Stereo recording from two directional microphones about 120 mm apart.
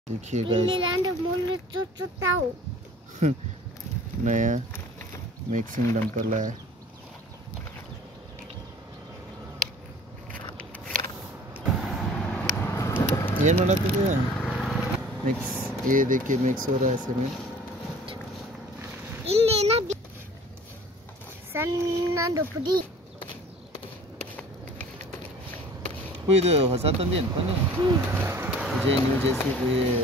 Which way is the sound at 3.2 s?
90° right.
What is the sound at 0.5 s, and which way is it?
A child's voice, 45° right (ahead or behind).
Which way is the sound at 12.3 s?
15° left (ahead or behind).